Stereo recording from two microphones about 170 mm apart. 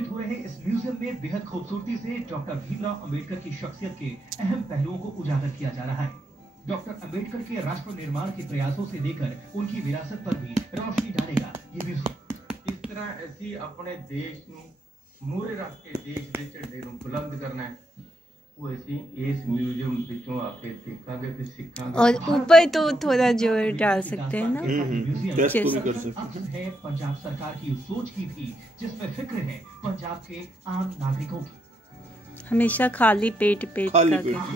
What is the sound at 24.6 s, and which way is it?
Speech, 50° right (ahead or behind).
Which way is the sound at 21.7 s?
5° left (ahead or behind).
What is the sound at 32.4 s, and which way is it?
Speech, 10° left (ahead or behind).